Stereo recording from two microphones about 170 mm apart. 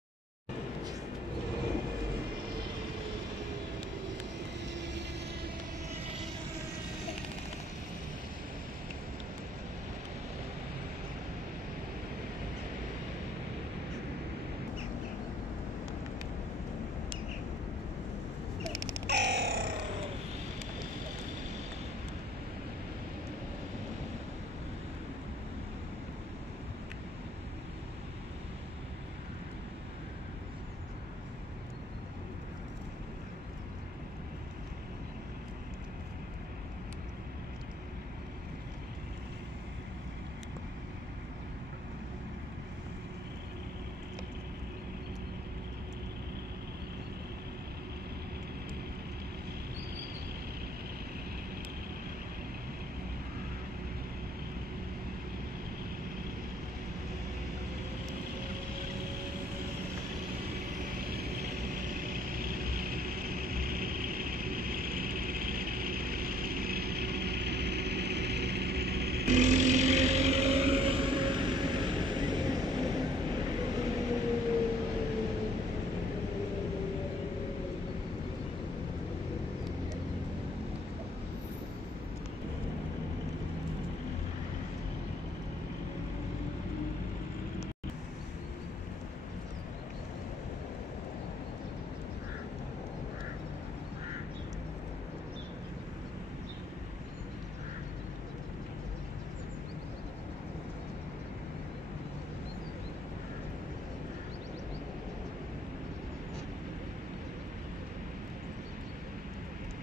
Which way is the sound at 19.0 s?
90° right.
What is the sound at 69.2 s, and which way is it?
Vehicle, 45° right (ahead or behind).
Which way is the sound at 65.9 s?
60° right (ahead or behind).